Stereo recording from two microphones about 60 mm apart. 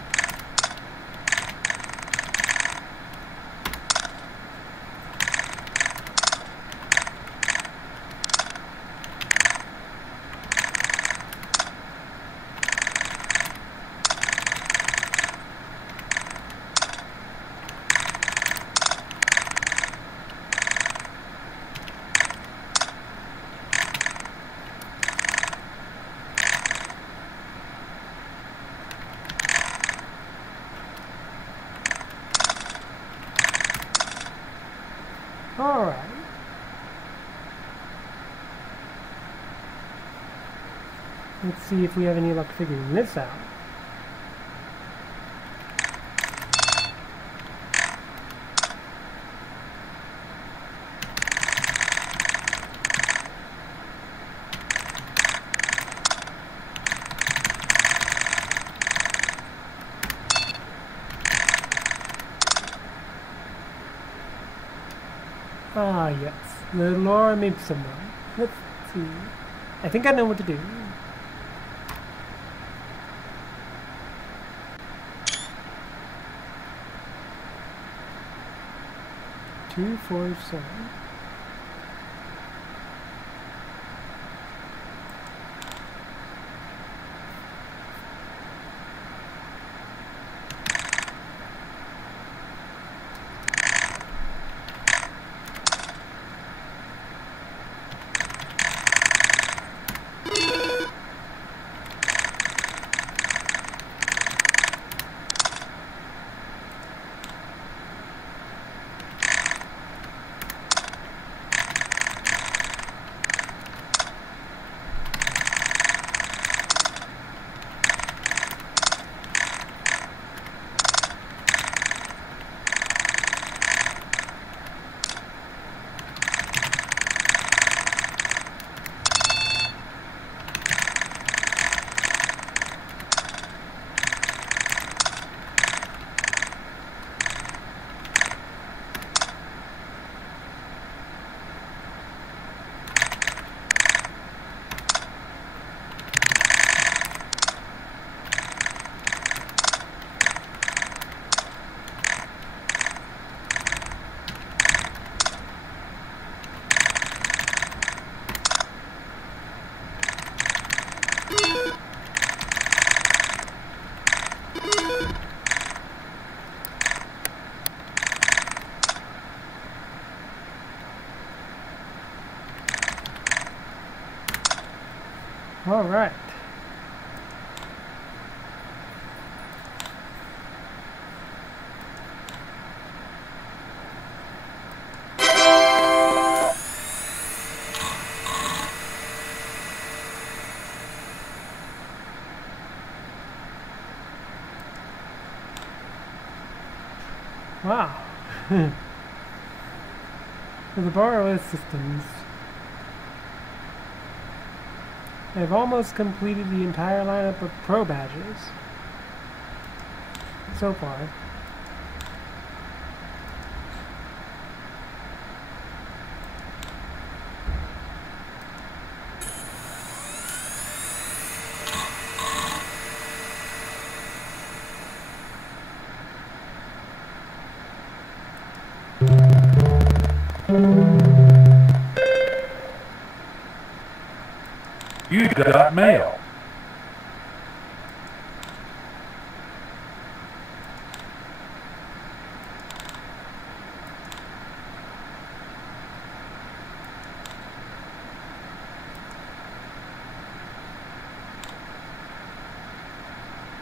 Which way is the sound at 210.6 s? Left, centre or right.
Right.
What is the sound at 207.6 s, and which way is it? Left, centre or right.
Speech, centre.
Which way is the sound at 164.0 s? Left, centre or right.
Centre.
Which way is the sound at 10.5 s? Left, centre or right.
Centre.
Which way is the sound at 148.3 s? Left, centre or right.
Centre.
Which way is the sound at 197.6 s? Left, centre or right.
Centre.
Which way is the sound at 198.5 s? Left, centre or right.
Right.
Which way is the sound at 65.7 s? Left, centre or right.
Centre.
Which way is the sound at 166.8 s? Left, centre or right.
Centre.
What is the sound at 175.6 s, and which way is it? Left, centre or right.
Speech, centre.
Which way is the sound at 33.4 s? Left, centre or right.
Centre.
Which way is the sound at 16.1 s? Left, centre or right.
Centre.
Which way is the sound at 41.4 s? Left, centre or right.
Right.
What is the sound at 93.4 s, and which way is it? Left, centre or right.
Mechanisms, centre.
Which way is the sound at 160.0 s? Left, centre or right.
Centre.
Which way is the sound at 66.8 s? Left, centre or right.
Centre.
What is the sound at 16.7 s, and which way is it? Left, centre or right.
Computer keyboard, centre.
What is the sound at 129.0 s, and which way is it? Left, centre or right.
Telephone, centre.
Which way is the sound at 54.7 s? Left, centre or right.
Centre.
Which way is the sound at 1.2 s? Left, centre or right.
Centre.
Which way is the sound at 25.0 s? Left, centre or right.
Centre.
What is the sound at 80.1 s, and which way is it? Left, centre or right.
Speech, right.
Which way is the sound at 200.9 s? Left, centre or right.
Centre.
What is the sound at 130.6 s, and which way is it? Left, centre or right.
Vehicle, centre.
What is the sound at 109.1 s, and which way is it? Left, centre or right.
Mechanisms, centre.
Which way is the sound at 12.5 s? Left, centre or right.
Centre.